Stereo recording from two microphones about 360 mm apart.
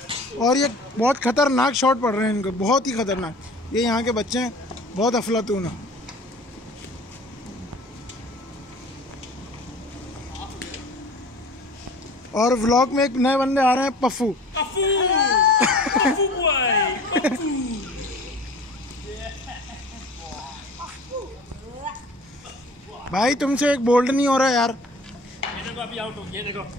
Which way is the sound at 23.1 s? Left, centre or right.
Centre.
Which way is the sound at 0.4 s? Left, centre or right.
Centre.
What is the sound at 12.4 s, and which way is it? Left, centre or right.
Speech, centre.